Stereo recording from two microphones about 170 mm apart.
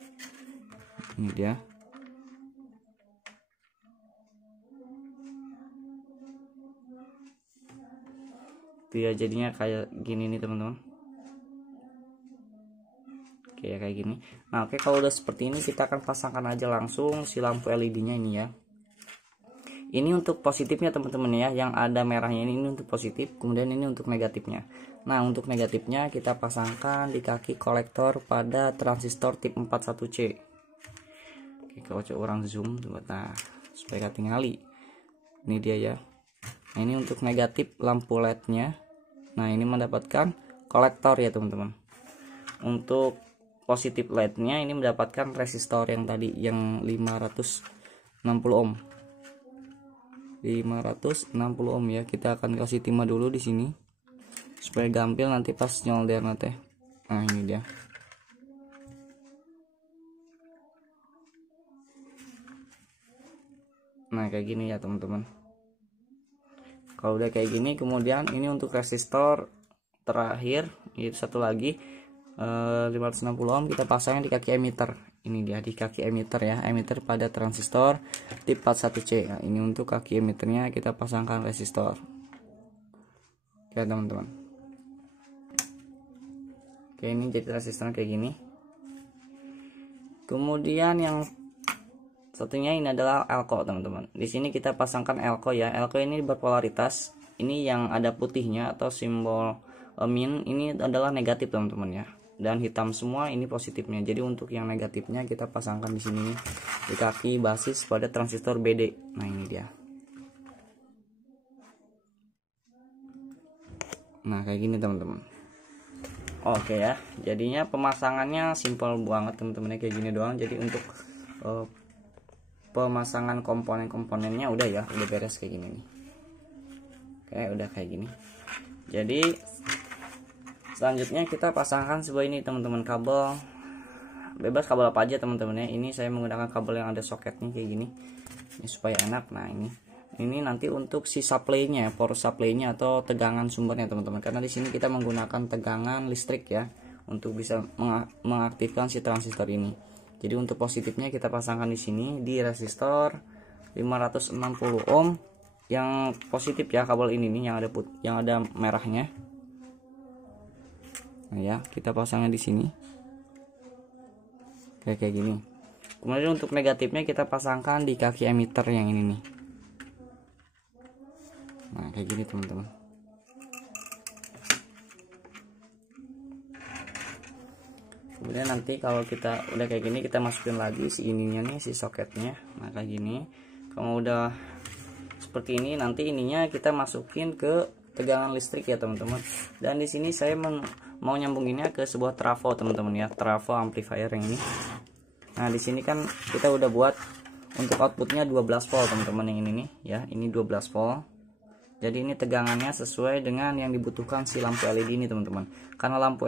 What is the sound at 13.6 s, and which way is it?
Speech, 5° right (ahead or behind).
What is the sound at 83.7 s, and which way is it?
Speech, 25° right (ahead or behind).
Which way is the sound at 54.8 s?
35° right (ahead or behind).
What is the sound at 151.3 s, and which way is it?
Speech, 10° right (ahead or behind).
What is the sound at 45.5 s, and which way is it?
Speech, 20° right (ahead or behind).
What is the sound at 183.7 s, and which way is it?
Speech, centre (ahead or behind).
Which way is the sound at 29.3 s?
15° right (ahead or behind).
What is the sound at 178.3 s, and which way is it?
Speech, 20° right (ahead or behind).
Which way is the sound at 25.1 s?
30° right (ahead or behind).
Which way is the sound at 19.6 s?
15° right (ahead or behind).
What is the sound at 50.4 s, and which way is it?
Speech, 35° right (ahead or behind).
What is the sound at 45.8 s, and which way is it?
Speech, 35° right (ahead or behind).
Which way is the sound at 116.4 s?
15° right (ahead or behind).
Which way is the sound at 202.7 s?
10° right (ahead or behind).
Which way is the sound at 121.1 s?
20° right (ahead or behind).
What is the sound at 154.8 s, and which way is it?
Speech, 25° right (ahead or behind).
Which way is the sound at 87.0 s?
20° right (ahead or behind).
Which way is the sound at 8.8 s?
10° right (ahead or behind).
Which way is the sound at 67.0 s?
20° right (ahead or behind).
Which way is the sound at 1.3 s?
35° right (ahead or behind).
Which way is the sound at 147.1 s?
15° right (ahead or behind).